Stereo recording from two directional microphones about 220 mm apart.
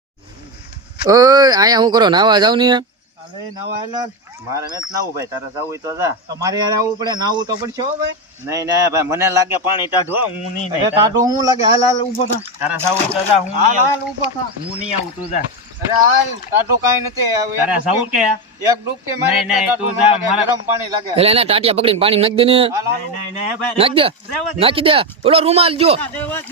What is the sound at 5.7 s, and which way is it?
Speech, 15° right (ahead or behind).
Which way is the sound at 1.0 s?
15° right (ahead or behind).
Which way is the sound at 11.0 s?
15° right (ahead or behind).